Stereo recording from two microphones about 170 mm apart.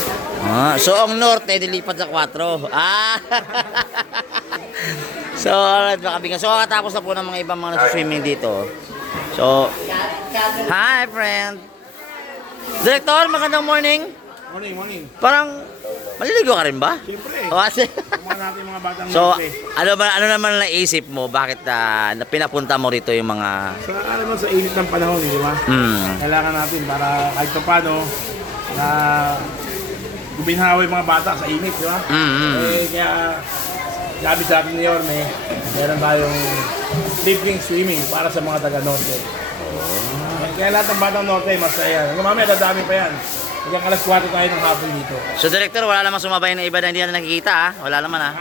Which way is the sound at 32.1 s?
5° right (ahead or behind).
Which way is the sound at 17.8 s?
20° right (ahead or behind).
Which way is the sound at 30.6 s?
25° right (ahead or behind).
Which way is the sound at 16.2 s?
10° right (ahead or behind).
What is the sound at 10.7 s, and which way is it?
A man's voice, 10° right (ahead or behind).